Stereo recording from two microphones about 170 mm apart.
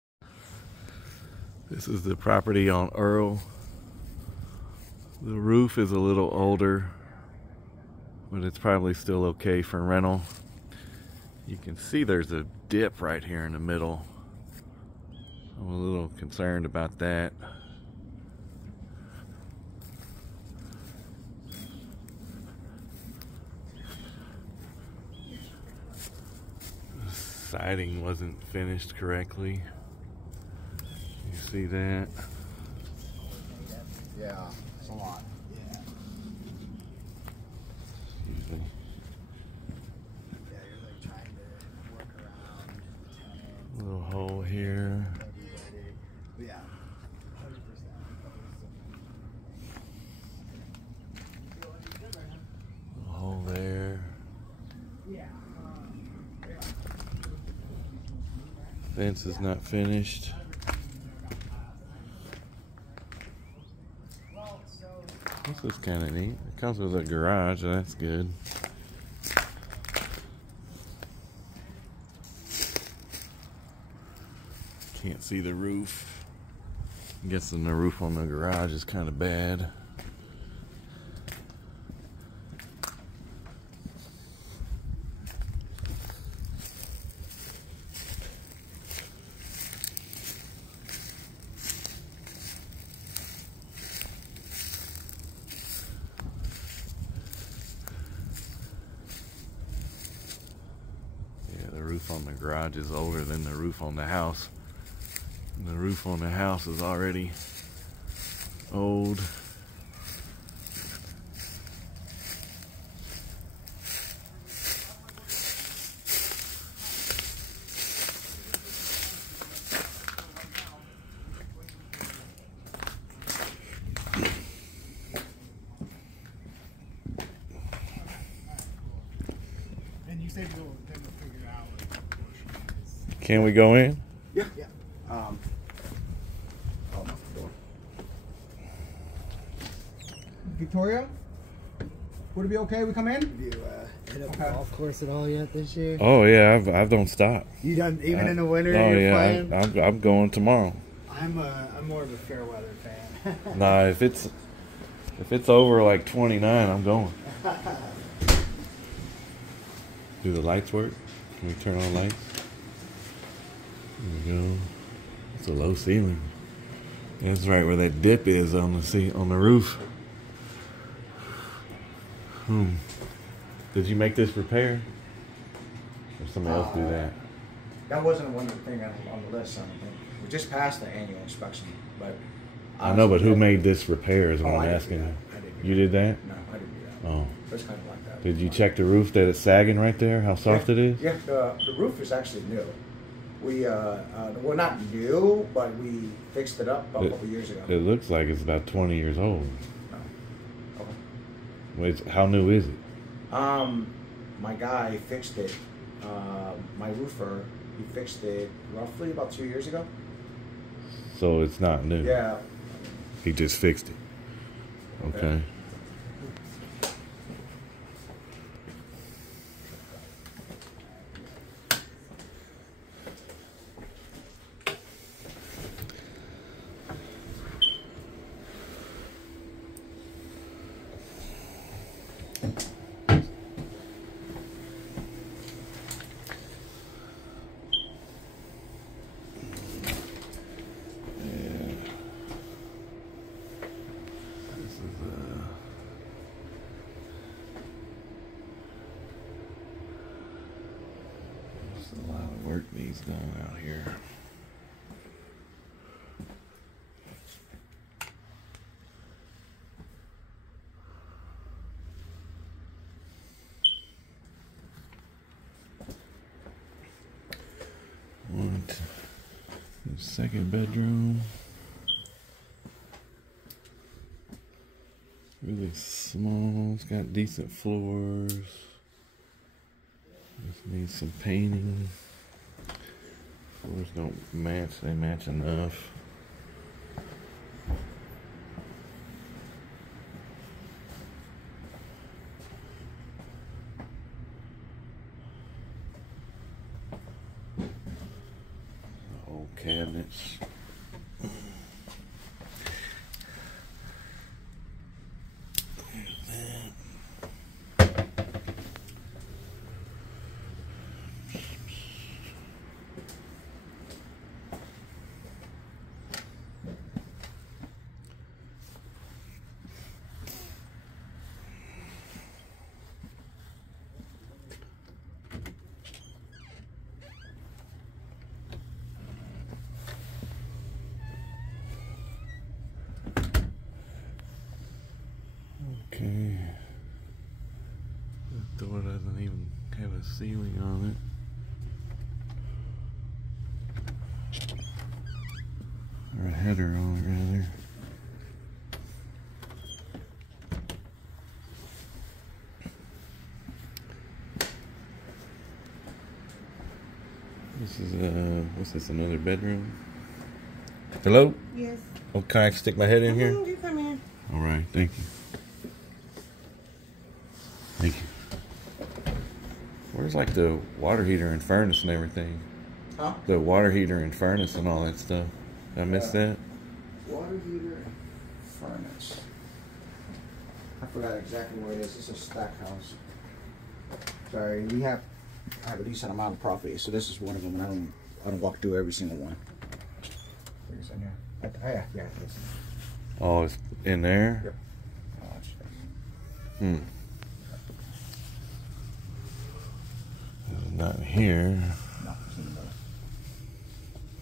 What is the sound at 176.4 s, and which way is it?
Speech, 35° right (ahead or behind).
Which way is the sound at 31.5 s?
15° left (ahead or behind).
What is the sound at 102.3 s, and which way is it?
Speech, 20° left (ahead or behind).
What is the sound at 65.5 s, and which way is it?
Speech, 30° right (ahead or behind).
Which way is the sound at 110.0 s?
70° left (ahead or behind).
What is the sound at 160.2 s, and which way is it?
Speech, 40° right (ahead or behind).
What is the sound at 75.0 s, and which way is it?
Speech, 30° left (ahead or behind).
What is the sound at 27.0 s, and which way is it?
Speech, 5° left (ahead or behind).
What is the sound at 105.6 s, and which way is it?
Speech, 15° left (ahead or behind).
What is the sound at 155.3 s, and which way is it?
Speech, 35° right (ahead or behind).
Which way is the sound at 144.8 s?
30° right (ahead or behind).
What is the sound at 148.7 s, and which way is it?
Speech, 60° right (ahead or behind).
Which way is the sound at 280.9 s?
55° right (ahead or behind).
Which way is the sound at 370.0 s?
85° right.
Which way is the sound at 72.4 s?
60° left (ahead or behind).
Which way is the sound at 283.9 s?
45° right (ahead or behind).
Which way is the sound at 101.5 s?
25° left (ahead or behind).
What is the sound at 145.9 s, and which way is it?
Speech, 60° right (ahead or behind).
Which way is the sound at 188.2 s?
50° right (ahead or behind).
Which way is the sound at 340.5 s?
20° right (ahead or behind).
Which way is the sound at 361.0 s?
70° right (ahead or behind).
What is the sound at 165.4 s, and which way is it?
Speech, 65° right (ahead or behind).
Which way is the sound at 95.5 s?
65° left (ahead or behind).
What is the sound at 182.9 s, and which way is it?
Speech, 45° right (ahead or behind).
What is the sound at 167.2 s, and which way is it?
Speech, 50° right (ahead or behind).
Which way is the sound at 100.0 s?
70° left (ahead or behind).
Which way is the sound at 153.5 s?
60° right (ahead or behind).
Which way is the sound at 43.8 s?
15° right (ahead or behind).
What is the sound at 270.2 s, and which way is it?
Speech, 50° right (ahead or behind).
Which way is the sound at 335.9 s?
50° right (ahead or behind).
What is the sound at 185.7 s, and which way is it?
Speech, 45° right (ahead or behind).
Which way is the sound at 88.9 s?
60° left (ahead or behind).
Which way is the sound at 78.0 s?
20° right (ahead or behind).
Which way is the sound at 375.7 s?
70° right (ahead or behind).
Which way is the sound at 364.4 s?
50° right (ahead or behind).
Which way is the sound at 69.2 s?
70° left (ahead or behind).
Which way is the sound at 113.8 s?
70° left (ahead or behind).